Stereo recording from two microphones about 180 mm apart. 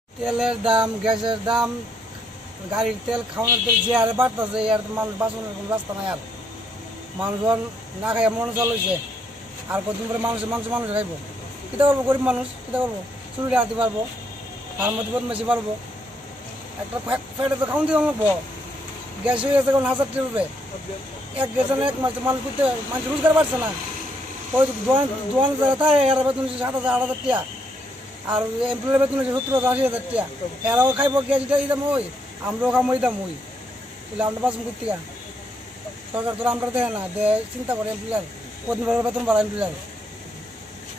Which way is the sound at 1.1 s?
30° right (ahead or behind).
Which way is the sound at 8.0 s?
10° right (ahead or behind).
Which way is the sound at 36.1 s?
10° right (ahead or behind).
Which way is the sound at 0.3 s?
5° right (ahead or behind).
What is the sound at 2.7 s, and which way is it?
A man's voice, 5° right (ahead or behind).